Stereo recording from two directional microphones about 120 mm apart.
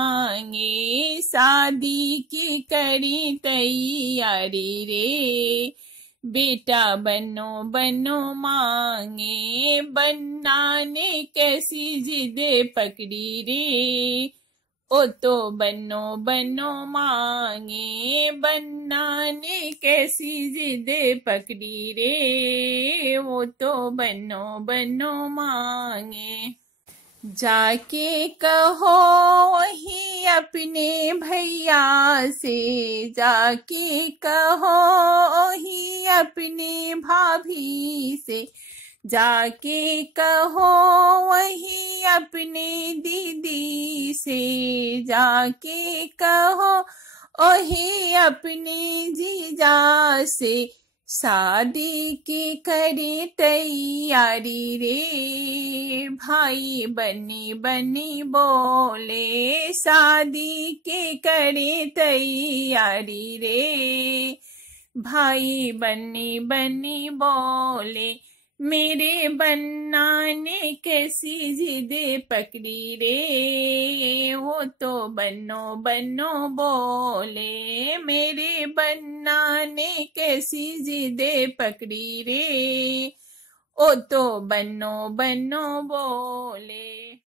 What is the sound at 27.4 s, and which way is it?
Music, 30° right (ahead or behind).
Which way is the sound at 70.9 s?
35° right (ahead or behind).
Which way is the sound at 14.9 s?
45° right (ahead or behind).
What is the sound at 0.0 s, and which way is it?
Music, 45° right (ahead or behind).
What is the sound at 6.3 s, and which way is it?
Mantra, 45° right (ahead or behind).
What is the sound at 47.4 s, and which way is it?
Speech, 30° right (ahead or behind).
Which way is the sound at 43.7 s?
20° right (ahead or behind).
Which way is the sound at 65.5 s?
20° right (ahead or behind).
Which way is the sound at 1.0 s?
30° right (ahead or behind).